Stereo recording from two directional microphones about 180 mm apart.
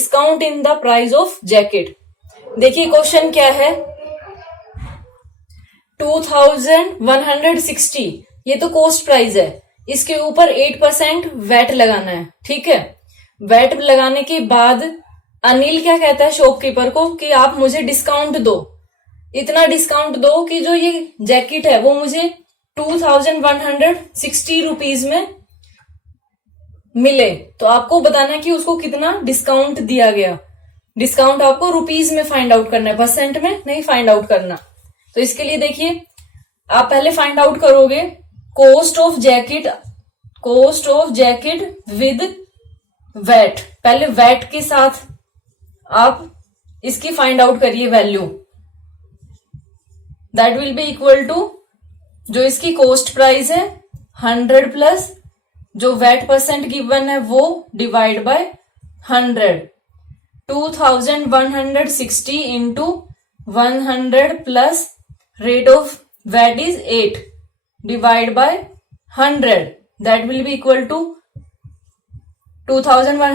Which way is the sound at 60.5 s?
25° left (ahead or behind).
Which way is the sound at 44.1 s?
35° left (ahead or behind).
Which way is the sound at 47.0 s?
35° left (ahead or behind).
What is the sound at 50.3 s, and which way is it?
A woman's voice, 25° left (ahead or behind).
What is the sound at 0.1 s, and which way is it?
A woman's voice, 40° left (ahead or behind).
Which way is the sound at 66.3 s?
25° left (ahead or behind).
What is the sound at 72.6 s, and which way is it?
A woman's voice, 25° left (ahead or behind).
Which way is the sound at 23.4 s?
45° left (ahead or behind).